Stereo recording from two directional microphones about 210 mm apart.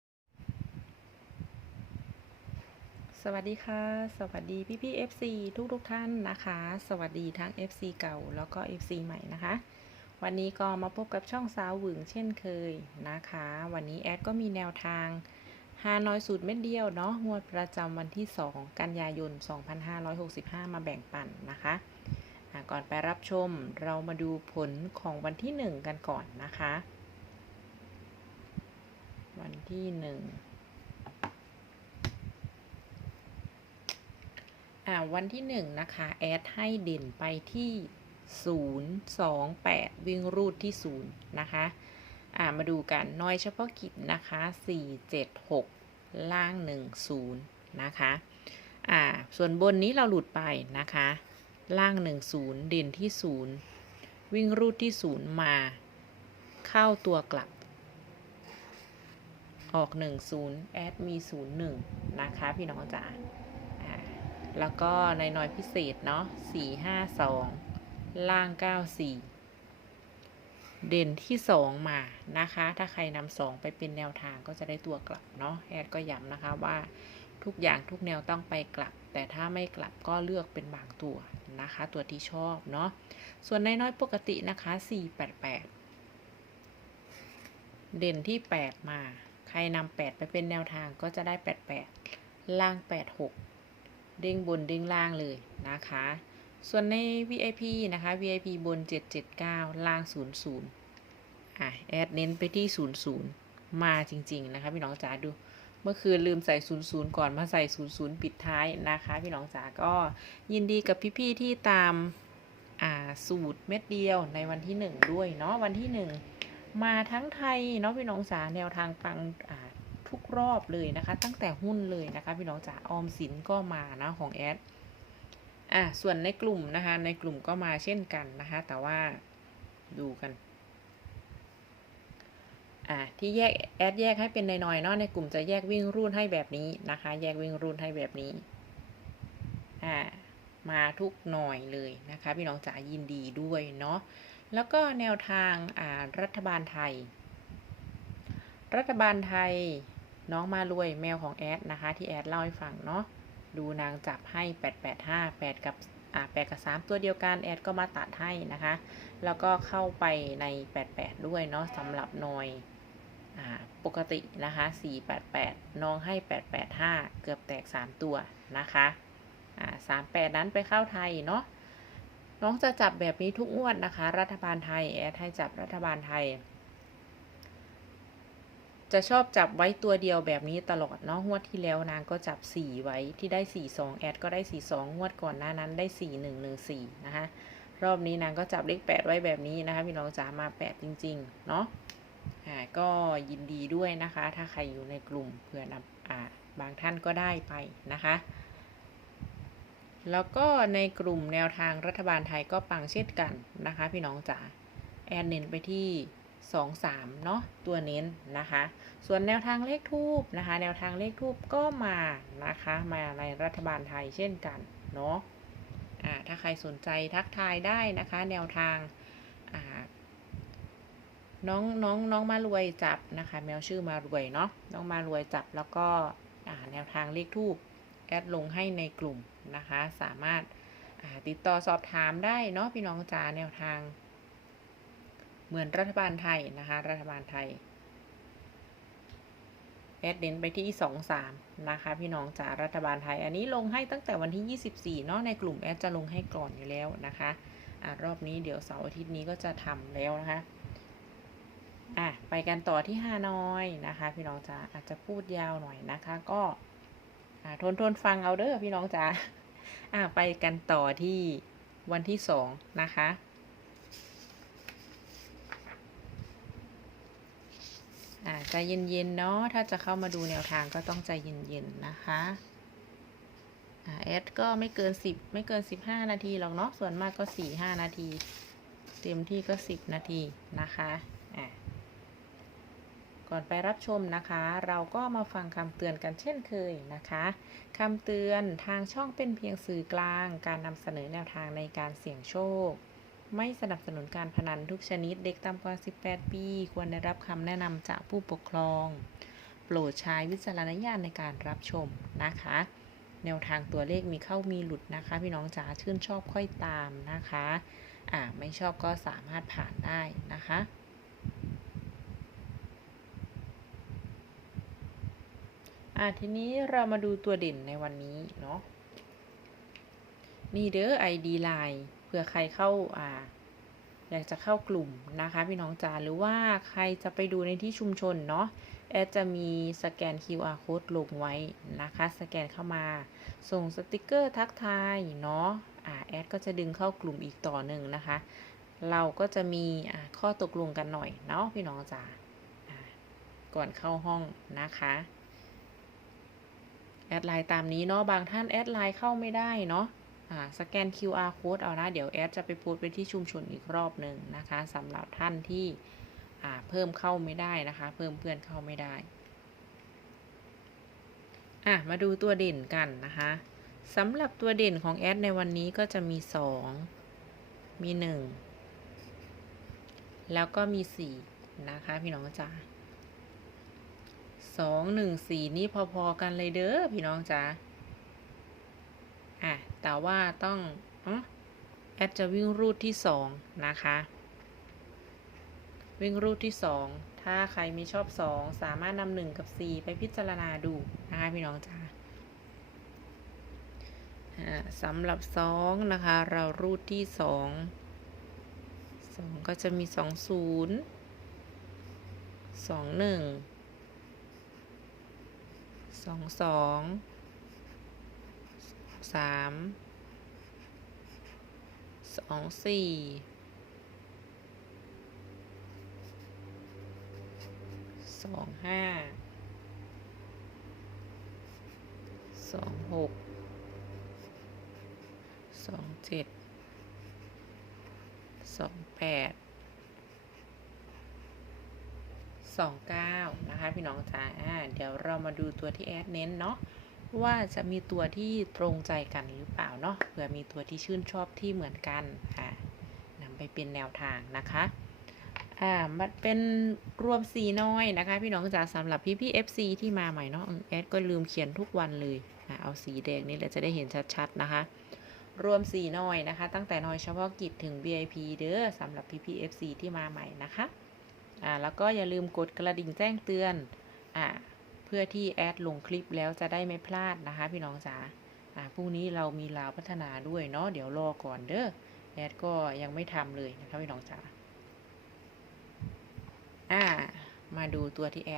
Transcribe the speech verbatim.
สวัสดีค่ะสวัสดีพี่พี่ เอฟ ซี ทุกทุกท่านนะคะสวัสดีทั้ง เอฟ ซี เก่าแล้วก็ เอฟ ซี ใหม่นะคะวันนี้ก็มาพบกับช่องสาวหวึงเช่นเคยนะคะวันนี้แอดก็มีแนวทางฮานอยสูตรเม็ดเดียวเนาะงวดประจำวันที่สองกันยายนสองพันห้าร้อยหกสิบห้ามาแบ่งปันนะคะก่อนไปรับชมเรามาดูผลของวันที่หนึ่งกันก่อนนะคะวันที่หนึ่งอ่าวันที่หนึ่งนะคะแอดให้เด่นไปที่ศูนย์ สอง แปดวิ่งรูดที่ศูนย์นะคะอ่ามาดูกันน้อยเฉพาะกิจนะคะสี่ เจ็ด หกล่างหนึ่ง ศูนย์นะคะอ่าส่วนบนนี้เราหลุดไปนะคะล่างหนึ่ง ศูนย์เด่นที่ศูนย์วิ่งรูดที่ศูนย์มาเข้าตัวกลับออกหนึ่ง ศูนย์แอดมีศูนย์ หนึ่งนะคะพี่น้องจ๋าแล้วก็ในน้อยพิเศษเนาะสี่ ห้า สองล่างเก้า สี่เด่นที่สองมานะคะถ้าใครนำสองไปเป็นแนวทางก็จะได้ตัวกลับเนาะแอดก็ย้ำนะคะว่าทุกอย่างทุกแนวต้องไปกลับแต่ถ้าไม่กลับก็เลือกเป็นบางตัวนะคะตัวที่ชอบเนาะส่วนในน้อยปกตินะคะสี่ แปด แปดเด่นที่แปดมาใครนำแปดไปเป็นแนวทางก็จะได้แปด แปดล่างแปด หกเด้งบนเด้งล่างเลยนะคะส่วนใน วี ไอ พี นะคะ วี ไอ พี บนเจ็ด เจ็ด เก้าล่างศูนย์ ศูนย์อ่ะแอดเน้นไปที่ศูนย์ ศูนย์มาจริงๆนะคะพี่น้องจ๋าดูเมื่อคืนลืมใส่ศูนย์ ศูนย์ก่อนมาใส่ศูนย์ ศูนย์ปิดท้ายนะคะพี่น้องจ๋าก็ยินดีกับพี่ๆที่ตามอ่าสูตรเม็ดเดียวในวันที่หนึ่งด้วยเนาะวันที่หนึ่งมาทั้งไทยเนาะพี่น้องจ๋าแนวทางปังอ่าทุกรอบเลยนะคะตั้งแต่หุ้นเลยนะคะพี่น้องจ๋าออมสินก็มานะของแอดอ่ะส่วนในกลุ่มนะคะในกลุ่มก็มาเช่นกันนะคะแต่ว่าดูกันอ่ะที่แยกแอดแยกให้เป็นน้อยๆเนาะในกลุ่มจะแยกวิ่งรูดให้แบบนี้นะคะแยกวิ่งรูดให้แบบนี้อ่ามาทุกหน่อยเลยนะคะพี่น้องจ๋ายินดีด้วยเนาะแล้วก็แนวทางอ่ารัฐบาลไทยรัฐบาลไทยน้องมารวยแมวของแอดนะคะที่แอดเล่าให้ฟังเนาะดูนางจับให้แปด แปด ห้า แปดกับอ่าแปดกับสามตัวเดียวกันแอดก็มาตัดให้นะคะแล้วก็เข้าไปในแปด แปดด้วยเนาะสำหรับหน่อยอ่าปกตินะคะสี่ แปด แปดน้องให้แปด แปด ห้าเกือบแตกสามตัวนะคะอ่าสาม แปดนั้นไปเข้าไทยเนาะน้องจะจับแบบนี้ทุกงวดนะคะรัฐบาลไทยแอดให้จับรัฐบาลไทยจะชอบจับไว้ตัวเดียวแบบนี้ตลอดเนาะงวดที่แล้วนางก็จับสี่ไว้ที่ได้สี่ สองแอดก็ได้สี่ สองงวดก่อนหน้านั้นได้สี่ หนึ่ง หนึ่ง สี่นะคะรอบนี้นางก็จับเลขแปดไว้แบบนี้นะคะพี่น้องจ๋ามาแปดจริงๆเนาะอ่าก็ยินดีด้วยนะคะถ้าใครอยู่ในกลุ่มเผื่อนำอ่าบางท่านก็ได้ไปนะคะแล้วก็ในกลุ่มแนวทางรัฐบาลไทยก็ปังเช่นกันนะคะพี่น้องจ๋าแอดเน้นไปที่สอง สามเนาะตัวเน้นนะคะส่วนแนวทางเลขทูปนะคะแนวทางเลขทูปก็มานะคะมาในรัฐบาลไทยเช่นกันเนาะอ่าถ้าใครสนใจทักทายได้นะคะแนวทางอ่าน้องน้องน้องมารวยจับนะคะแมวชื่อมารวยเนาะน้องมารวยจับแล้วก็อ่าแนวทางเลขทูปแอดลงให้ในกลุ่มนะคะสามารถอ่าติดต่อสอบถามได้เนาะพี่น้องจ๋าแนวทางเหมือนรัฐบาลไทยนะคะรัฐบาลไทย แอดเน้นไปที่สองสามนะคะพี่น้องจากรัฐบาลไทยอันนี้ลงให้ตั้งแต่วันที่ยี่สิบสี่เนาะในกลุ่มแอดจะลงให้ก่อนอยู่แล้วนะคะอ่ารอบนี้เดี๋ยวเสาร์อาทิตย์นี้ก็จะทำแล้วนะคะอ่ะไปกันต่อที่ฮานอยนะคะพี่น้องจ๋าอาจจะพูดยาวหน่อยนะคะก็อ่าทนทนฟังเอาเด้อพี่น้องจ๋าอ่ะไปกันต่อที่วันที่สองนะคะอ่าใจเย็นๆเนาะถ้าจะเข้ามาดูแนวทางก็ต้องใจเย็นๆนะคะอ่าแอดก็ไม่เกินสิบไม่เกินสิบห้านาทีหรอกเนาะส่วนมากก็สี่ห้านาทีเต็มที่ก็สิบนาทีนะคะอ่าก่อนไปรับชมนะคะเราก็มาฟังคำเตือนกันเช่นเคยนะคะคำเตือนทางช่องเป็นเพียงสื่อกลางการนำเสนอแนวทางในการเสี่ยงโชคไม่สนับสนุนการพนันทุกชนิดเด็กต่ำกว่าสิบแปดปีควรได้รับคำแนะนำจากผู้ปกครองโปรดใช้วิจารณญาณในการรับชมนะคะแนวทางตัวเลขมีเข้ามีหลุดนะคะพี่น้องจ๋าชื่นชอบค่อยตามนะคะอ่าไม่ชอบก็สามารถผ่านได้นะคะอ่าทีนี้เรามาดูตัวเด่นในวันนี้เนาะนี่เด้อ ไอ ดี ไลน์ เผื่อใครเข้าอ่าอยากจะเข้ากลุ่มนะคะพี่น้องจ๋าหรือว่าใครจะไปดูในที่ชุมชนเนาะแอดจะมีสแกน คิว อาร์ Code ลงไว้นะคะสแกนเข้ามาส่งสติกเกอร์ทักทายเนาะอ่าแอดก็จะดึงเข้ากลุ่มอีกต่อหนึ่งนะคะเราก็จะมีอ่าข้อตกลงกันหน่อยเนาะพี่น้องจ๋าอ่าก่อนเข้าห้องนะคะแอดไลน์ตามนี้เนาะบางท่านแอดไลน์เข้าไม่ได้เนาะอ่าสแกน คิว อาร์ Code เอานะเดี๋ยวแอดจะไปโพสต์ไปที่ชุมชนอีกรอบหนึ่งนะคะสำหรับท่านที่อ่าเพิ่มเข้าไม่ได้นะคะเพิ่มเพื่อนเข้าไม่ได้อ่ะมาดูตัวเด่นกันนะคะสำหรับตัวเด่นของแอดในวันนี้ก็จะมีสองมีหนึ่งแล้วก็มีสี่นะคะพี่น้องจ๋าสองหนึ่งสี่นี่พอๆกันเลยเด้อพี่น้องจ๋าอ่ะแต่ว่าต้องแอดจะวิ่งรูทที่สองนะคะวิ่งรูทที่สองถ้าใครไม่ชอบสองสามารถนำหนึ่งกับสี่ไปพิจารณาดูนะคะพี่น้องจ๋าอ่าสำหรับสองนะคะเรารูทที่สองสองก็จะมีสองศูนย์สองหนึ่งสองสองสามสองสี่สองห้าสองหกสองเจ็ดสองแปดสองเก้านะคะพี่น้องจ๋าเดี๋ยวเรามาดูตัวที่แอดเน้นเนาะว่าจะมีตัวที่ตรงใจกันหรือเปล่าเนาะเผื่อมีตัวที่ชื่นชอบที่เหมือนกันค่ะนำไปเป็นแนวทางนะคะอ่ามันเป็นรวมสีน้อยนะคะพี่น้องจ๋าสำหรับพี่พี่ เอฟ ซี ที่มาใหม่เนาะแอดก็ลืมเขียนทุกวันเลยนะเอาสีแดงนี่แหละจะได้เห็นชัดๆนะคะรวมสีน้อยนะคะตั้งแต่น้อยเฉพาะกิจถึง วี ไอ พี เด้อสำหรับพี่พี่ เอฟ ซี ที่มาใหม่นะคะอ่าแล้วก็อย่าลืมกดกระดิ่งแจ้งเตือนอ่าเพื่อที่แอดลงคลิปแล้วจะได้ไม่พลาดนะคะพี่น้องจ๋าอ่าพรุ่งนี้เรามีลาวพัฒนาด้วยเนาะเดี๋ยวรอก่อนเด้อแอดก็ยังไม่ทำเลยนะคะพี่น้องจ๋าอ่ามาดูตัวที่แอด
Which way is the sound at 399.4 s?
40° right (ahead or behind).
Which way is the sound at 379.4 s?
30° right (ahead or behind).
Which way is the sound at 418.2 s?
40° right (ahead or behind).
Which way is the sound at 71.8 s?
40° right (ahead or behind).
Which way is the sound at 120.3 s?
20° right (ahead or behind).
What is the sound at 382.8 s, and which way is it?
Speech, 40° right (ahead or behind).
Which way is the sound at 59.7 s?
35° right (ahead or behind).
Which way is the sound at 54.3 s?
45° right (ahead or behind).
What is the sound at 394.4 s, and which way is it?
A woman's voice, 45° right (ahead or behind).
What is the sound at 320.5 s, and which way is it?
A woman's voice, 30° right (ahead or behind).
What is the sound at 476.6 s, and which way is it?
A woman's voice, 20° right (ahead or behind).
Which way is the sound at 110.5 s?
40° right (ahead or behind).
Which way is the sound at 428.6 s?
40° right (ahead or behind).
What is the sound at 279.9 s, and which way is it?
Speech, 40° right (ahead or behind).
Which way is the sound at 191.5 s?
20° right (ahead or behind).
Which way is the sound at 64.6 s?
25° right (ahead or behind).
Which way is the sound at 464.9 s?
20° right (ahead or behind).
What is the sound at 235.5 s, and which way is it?
Speech, 25° right (ahead or behind).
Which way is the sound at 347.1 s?
35° right (ahead or behind).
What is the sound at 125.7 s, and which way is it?
A woman's voice, 25° right (ahead or behind).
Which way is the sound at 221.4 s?
30° right (ahead or behind).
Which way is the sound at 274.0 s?
60° right (ahead or behind).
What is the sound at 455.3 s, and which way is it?
A woman's voice, 20° right (ahead or behind).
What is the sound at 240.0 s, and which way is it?
A woman's voice, 10° right (ahead or behind).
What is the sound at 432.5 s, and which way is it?
Speech, 30° right (ahead or behind).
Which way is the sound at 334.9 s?
15° right (ahead or behind).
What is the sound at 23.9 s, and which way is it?
Speech, 10° right (ahead or behind).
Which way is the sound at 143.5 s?
35° right (ahead or behind).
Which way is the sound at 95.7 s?
30° right (ahead or behind).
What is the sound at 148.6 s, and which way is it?
A woman's voice, 15° right (ahead or behind).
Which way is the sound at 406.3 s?
40° right (ahead or behind).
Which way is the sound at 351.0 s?
15° right (ahead or behind).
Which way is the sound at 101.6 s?
40° right (ahead or behind).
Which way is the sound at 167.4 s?
15° right (ahead or behind).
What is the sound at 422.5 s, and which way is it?
Speech, 45° right (ahead or behind).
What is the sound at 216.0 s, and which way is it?
A woman's voice, 35° right (ahead or behind).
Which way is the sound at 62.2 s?
15° right (ahead or behind).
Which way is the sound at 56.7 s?
45° right (ahead or behind).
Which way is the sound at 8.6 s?
15° right (ahead or behind).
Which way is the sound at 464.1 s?
20° right (ahead or behind).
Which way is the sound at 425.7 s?
45° right (ahead or behind).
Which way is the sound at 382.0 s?
35° right (ahead or behind).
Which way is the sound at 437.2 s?
35° right (ahead or behind).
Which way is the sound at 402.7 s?
40° right (ahead or behind).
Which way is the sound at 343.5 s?
30° right (ahead or behind).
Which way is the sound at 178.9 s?
15° right (ahead or behind).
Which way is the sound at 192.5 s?
30° right (ahead or behind).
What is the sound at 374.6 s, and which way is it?
A woman's voice, 35° right (ahead or behind).